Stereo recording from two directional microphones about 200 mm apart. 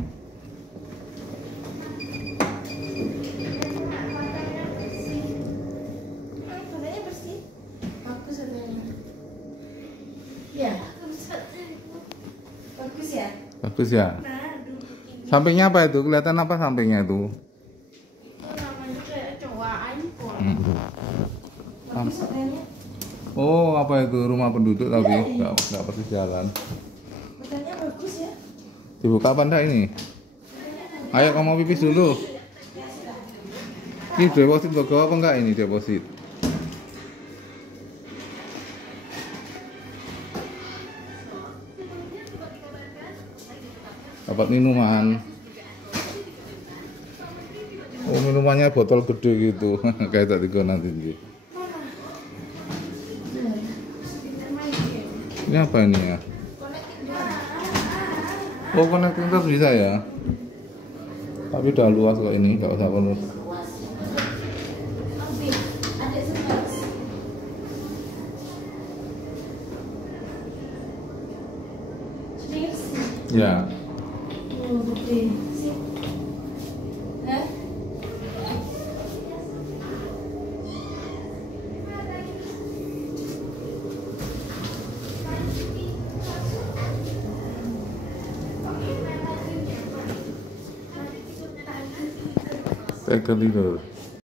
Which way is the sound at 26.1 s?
25° left (ahead or behind).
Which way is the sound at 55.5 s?
55° left (ahead or behind).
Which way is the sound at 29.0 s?
25° left (ahead or behind).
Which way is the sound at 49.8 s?
55° left (ahead or behind).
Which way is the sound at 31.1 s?
40° left (ahead or behind).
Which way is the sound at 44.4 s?
40° left (ahead or behind).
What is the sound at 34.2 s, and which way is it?
Speech, 50° left (ahead or behind).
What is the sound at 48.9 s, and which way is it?
Speech, 35° left (ahead or behind).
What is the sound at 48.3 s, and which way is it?
Speech, 55° left (ahead or behind).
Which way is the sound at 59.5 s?
40° left (ahead or behind).